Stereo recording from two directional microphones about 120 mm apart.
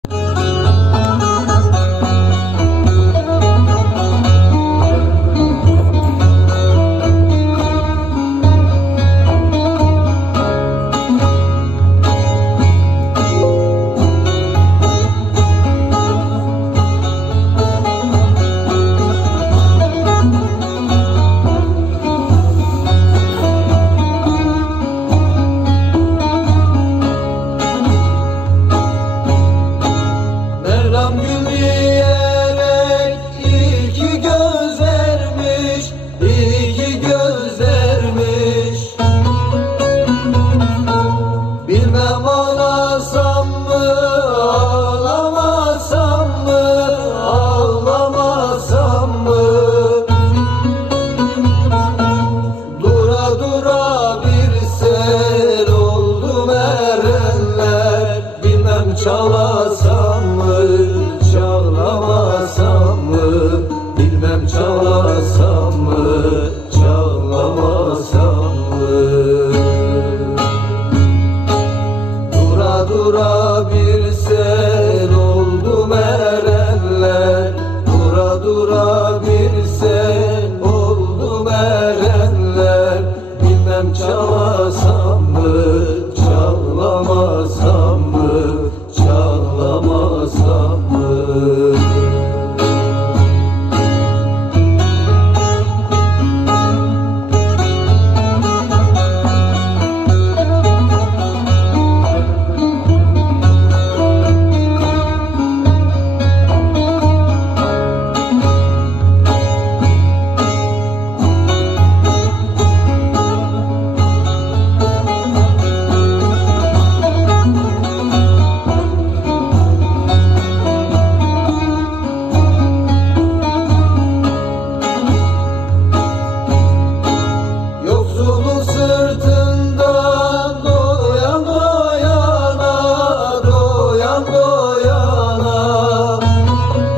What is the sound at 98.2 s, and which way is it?
Music, 15° left (ahead or behind).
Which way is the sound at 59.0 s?
15° left (ahead or behind).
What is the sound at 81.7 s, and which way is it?
Music, 15° left (ahead or behind).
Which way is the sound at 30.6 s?
15° left (ahead or behind).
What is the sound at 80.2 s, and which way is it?
Music, 15° left (ahead or behind).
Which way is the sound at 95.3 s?
15° left (ahead or behind).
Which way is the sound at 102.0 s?
15° left (ahead or behind).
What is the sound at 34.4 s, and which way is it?
Music, 45° left (ahead or behind).